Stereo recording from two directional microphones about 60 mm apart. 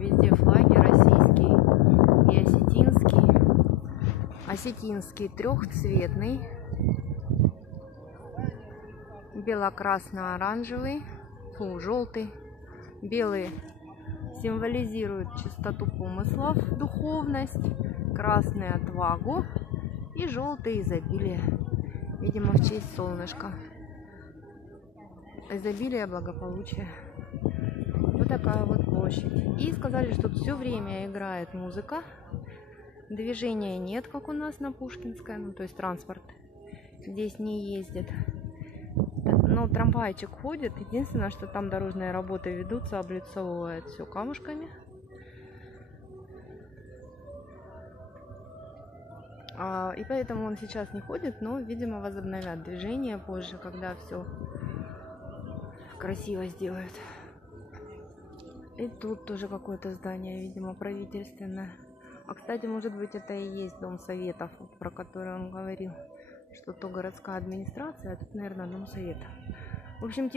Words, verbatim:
Везде флаги российские и осетинский. Осетинский трехцветный, бело-красно-оранжевый, фу, желтый, белый символизирует чистоту помыслов, духовность, красный отвагу и желтый изобилие, видимо, в честь солнышка. Изобилие, благополучие. Вот такая вот площадь. И сказали, что тут все время играет музыка. Движения нет, как у нас на Пушкинской, ну то есть транспорт здесь не ездит. Но трамвайчик ходит. Единственное, что там дорожные работы ведутся, облицовывают все камушками. И поэтому он сейчас не ходит, но, видимо, возобновят движение позже, когда все красиво сделают. И тут тоже какое-то здание, видимо, правительственное. А, кстати, может быть, это и есть Дом Советов, про который он говорил, что то городская администрация, а тут, наверное, Дом Совета. В общем,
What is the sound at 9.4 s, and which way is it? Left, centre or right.
A woman's voice, left.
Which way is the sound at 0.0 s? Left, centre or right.
Centre.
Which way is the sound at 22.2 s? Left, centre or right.
Left.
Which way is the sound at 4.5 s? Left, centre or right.
Left.